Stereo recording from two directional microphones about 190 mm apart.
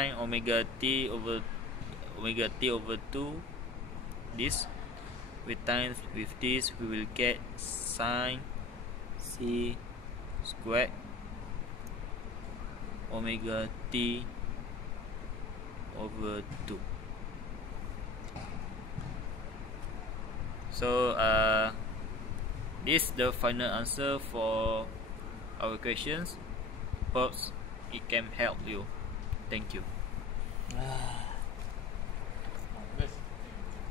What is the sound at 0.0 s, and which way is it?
Speech, 30° right (ahead or behind).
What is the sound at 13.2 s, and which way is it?
Speech, 30° right (ahead or behind).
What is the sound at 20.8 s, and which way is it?
Mantra, 20° right (ahead or behind).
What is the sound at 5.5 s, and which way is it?
Speech, 30° right (ahead or behind).